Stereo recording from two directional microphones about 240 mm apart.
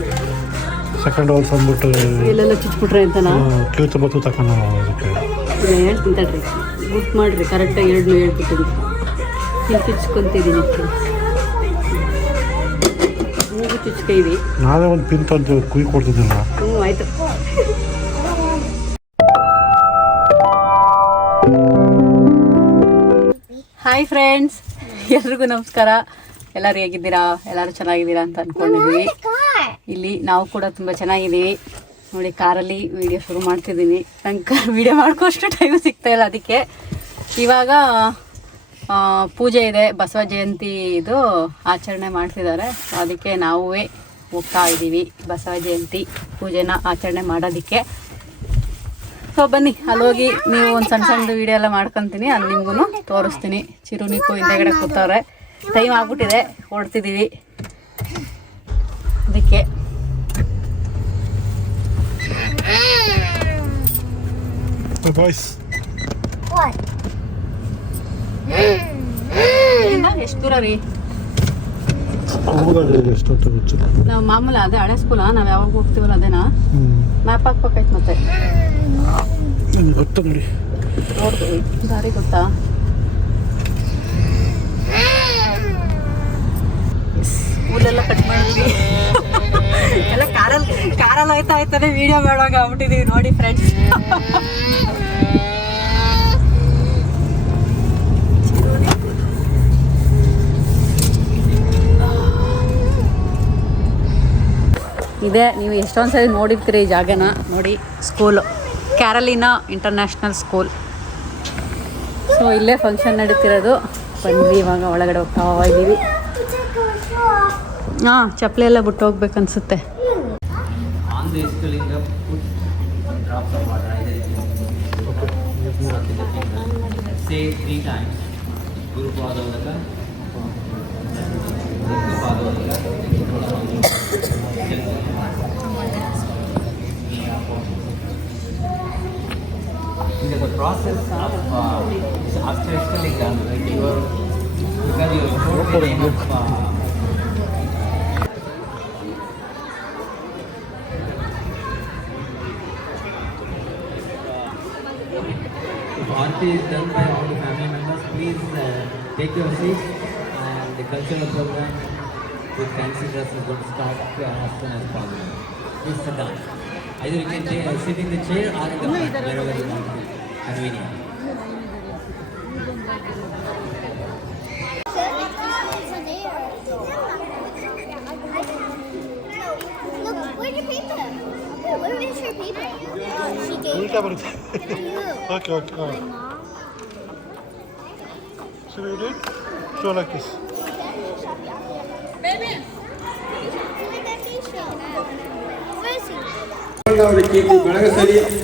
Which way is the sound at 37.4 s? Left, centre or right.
Centre.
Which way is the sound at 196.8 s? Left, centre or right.
Centre.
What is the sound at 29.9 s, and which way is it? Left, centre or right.
Speech, centre.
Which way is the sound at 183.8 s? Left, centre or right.
Centre.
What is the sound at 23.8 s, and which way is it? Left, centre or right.
Speech, centre.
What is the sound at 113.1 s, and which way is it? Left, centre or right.
Speech, centre.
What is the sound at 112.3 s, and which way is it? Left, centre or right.
A woman's voice, right.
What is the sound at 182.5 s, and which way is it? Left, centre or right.
Speech, centre.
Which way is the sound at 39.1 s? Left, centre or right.
Centre.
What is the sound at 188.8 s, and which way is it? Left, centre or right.
Speech, centre.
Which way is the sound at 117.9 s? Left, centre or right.
Centre.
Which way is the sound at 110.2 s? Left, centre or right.
Centre.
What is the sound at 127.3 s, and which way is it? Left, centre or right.
A woman's voice, centre.